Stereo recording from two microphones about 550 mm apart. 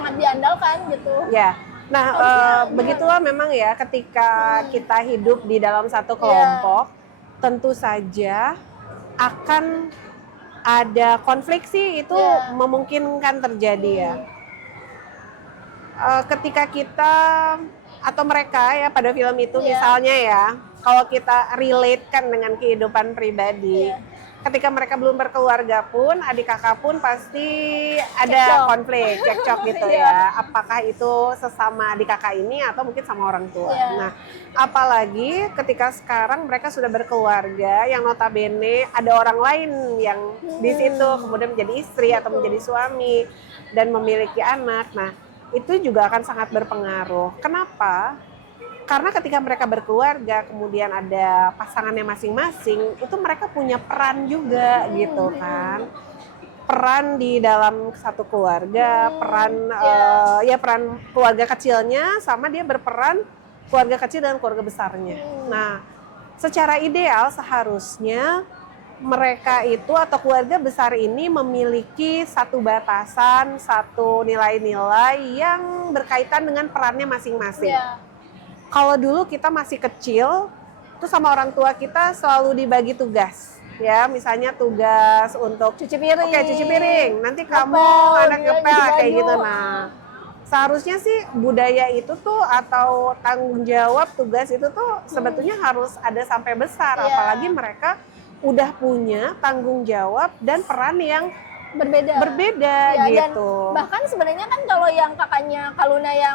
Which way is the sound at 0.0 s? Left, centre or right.
Left.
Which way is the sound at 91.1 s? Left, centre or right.
Right.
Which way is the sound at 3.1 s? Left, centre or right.
Right.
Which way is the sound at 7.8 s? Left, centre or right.
Right.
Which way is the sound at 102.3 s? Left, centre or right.
Right.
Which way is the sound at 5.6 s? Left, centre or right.
Right.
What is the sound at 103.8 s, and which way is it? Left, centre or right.
A woman's voice, left.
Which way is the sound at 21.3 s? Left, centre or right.
Right.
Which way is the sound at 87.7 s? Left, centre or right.
Left.